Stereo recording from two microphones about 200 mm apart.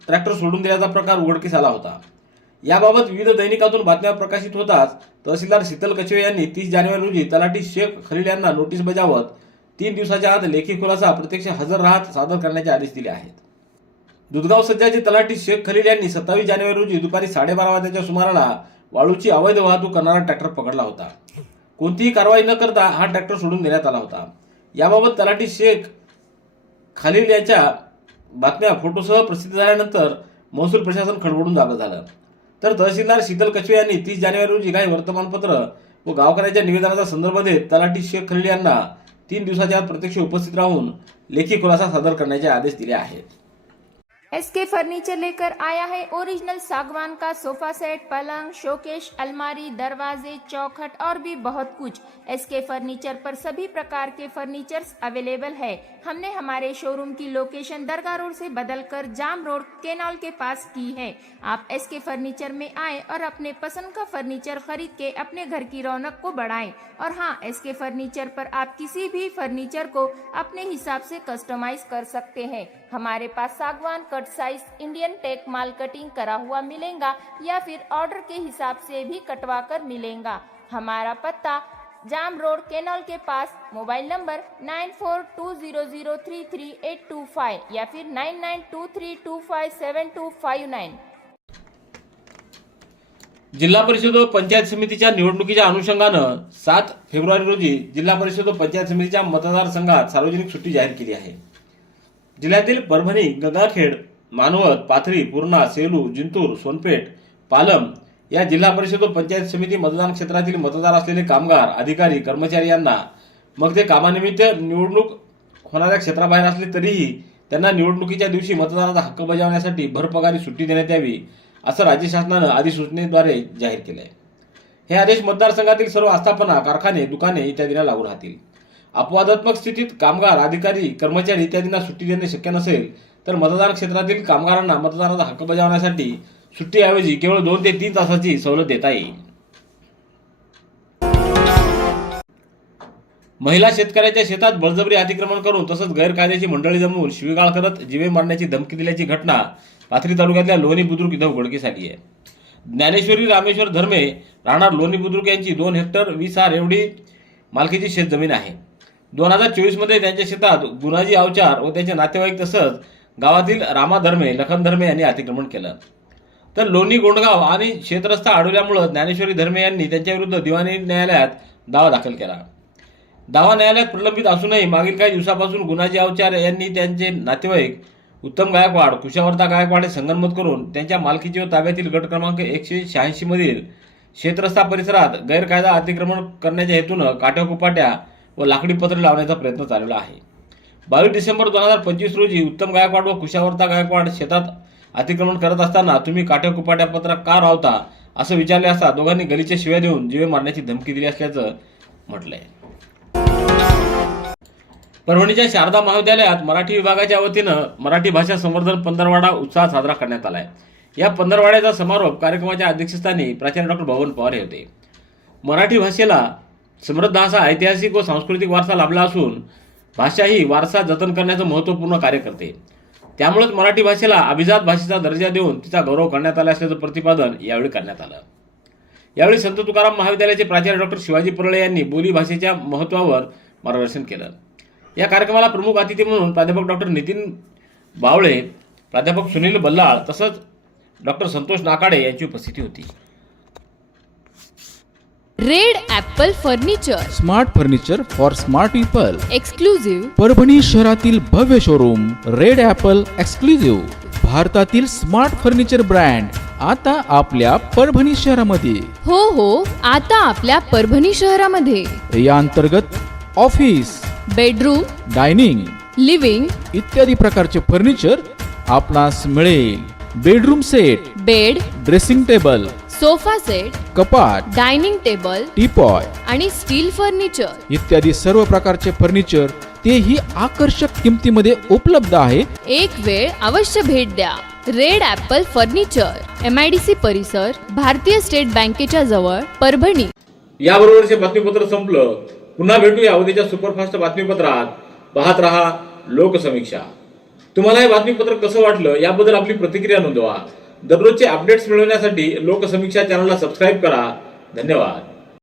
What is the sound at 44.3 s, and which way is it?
A woman's voice, centre (ahead or behind).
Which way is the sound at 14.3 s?
55° right (ahead or behind).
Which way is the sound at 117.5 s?
55° right (ahead or behind).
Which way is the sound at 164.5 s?
55° right (ahead or behind).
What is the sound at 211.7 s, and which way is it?
A man's voice, 45° right (ahead or behind).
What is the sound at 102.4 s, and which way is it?
A man's voice, 55° right (ahead or behind).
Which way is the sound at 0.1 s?
55° right (ahead or behind).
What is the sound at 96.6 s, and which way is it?
A man's voice, 50° right (ahead or behind).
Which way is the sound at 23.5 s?
55° right (ahead or behind).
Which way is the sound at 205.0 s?
60° right (ahead or behind).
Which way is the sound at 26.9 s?
55° right (ahead or behind).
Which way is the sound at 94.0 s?
55° right (ahead or behind).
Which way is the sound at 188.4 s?
60° right (ahead or behind).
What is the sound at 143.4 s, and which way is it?
A man's voice, 55° right (ahead or behind).